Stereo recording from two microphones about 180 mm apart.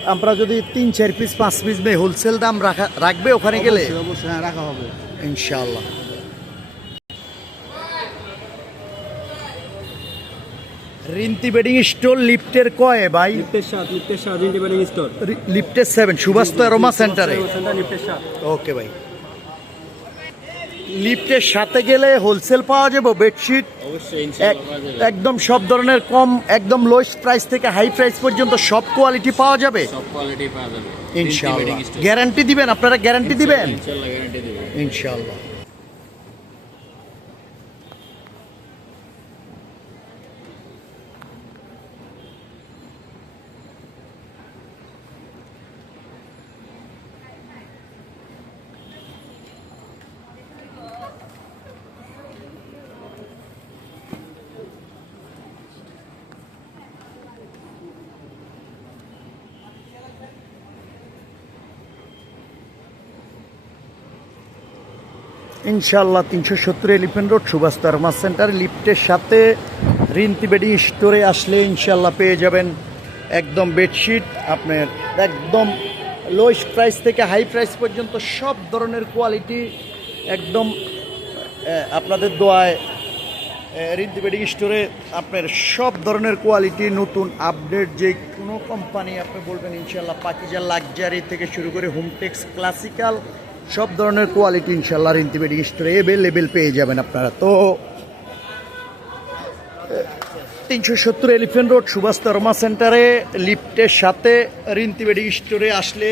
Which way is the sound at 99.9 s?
20° right (ahead or behind).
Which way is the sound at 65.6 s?
20° right (ahead or behind).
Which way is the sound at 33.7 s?
40° right (ahead or behind).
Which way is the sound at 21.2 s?
10° right (ahead or behind).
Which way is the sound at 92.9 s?
25° right (ahead or behind).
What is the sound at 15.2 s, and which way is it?
Speech, 20° right (ahead or behind).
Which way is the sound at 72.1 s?
10° right (ahead or behind).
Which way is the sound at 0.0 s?
25° right (ahead or behind).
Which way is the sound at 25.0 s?
15° right (ahead or behind).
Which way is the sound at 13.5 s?
35° right (ahead or behind).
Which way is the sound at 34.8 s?
5° left (ahead or behind).